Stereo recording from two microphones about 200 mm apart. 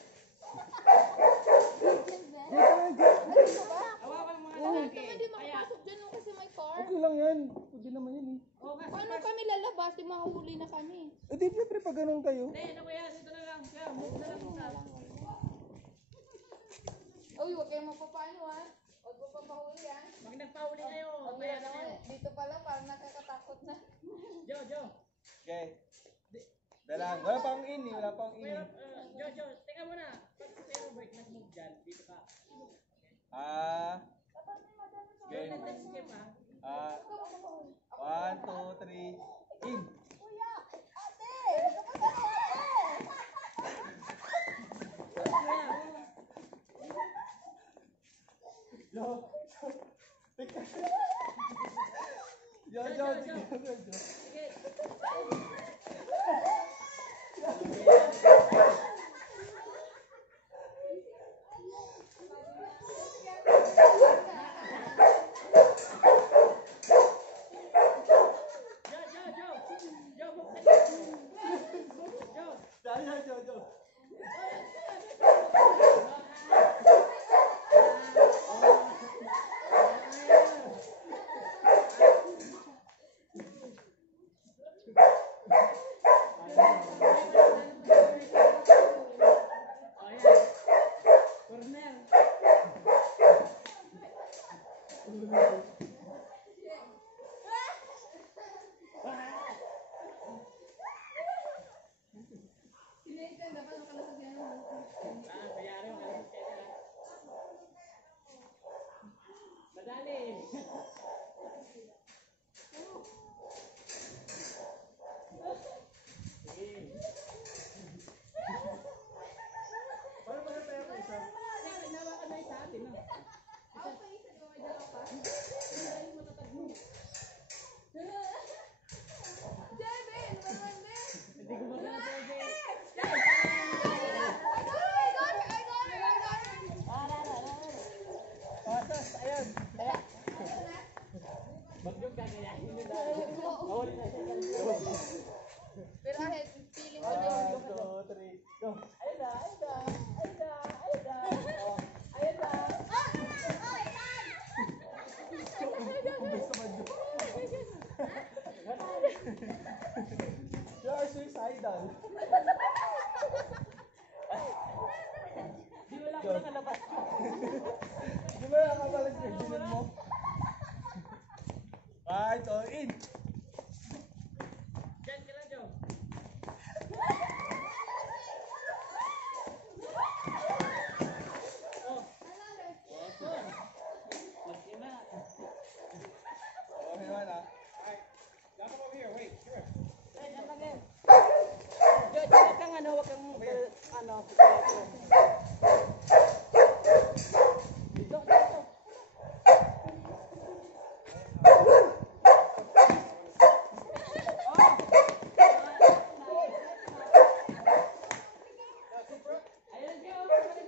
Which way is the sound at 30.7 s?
20° right (ahead or behind).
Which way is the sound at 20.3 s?
5° left (ahead or behind).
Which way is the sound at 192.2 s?
Centre (ahead or behind).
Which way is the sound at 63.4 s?
50° left (ahead or behind).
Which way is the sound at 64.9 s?
55° left (ahead or behind).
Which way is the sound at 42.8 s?
20° right (ahead or behind).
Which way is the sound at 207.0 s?
55° left (ahead or behind).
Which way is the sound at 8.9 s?
25° right (ahead or behind).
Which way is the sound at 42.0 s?
15° right (ahead or behind).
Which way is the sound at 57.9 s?
50° left (ahead or behind).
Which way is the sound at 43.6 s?
Centre (ahead or behind).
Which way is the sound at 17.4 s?
20° right (ahead or behind).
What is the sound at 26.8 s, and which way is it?
A man's voice, centre (ahead or behind).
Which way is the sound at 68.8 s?
10° left (ahead or behind).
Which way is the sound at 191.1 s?
50° left (ahead or behind).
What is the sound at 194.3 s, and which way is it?
Dog, 50° left (ahead or behind).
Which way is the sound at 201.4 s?
55° left (ahead or behind).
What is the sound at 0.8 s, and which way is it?
Dog, 50° left (ahead or behind).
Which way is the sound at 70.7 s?
50° left (ahead or behind).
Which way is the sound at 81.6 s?
50° left (ahead or behind).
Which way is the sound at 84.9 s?
50° left (ahead or behind).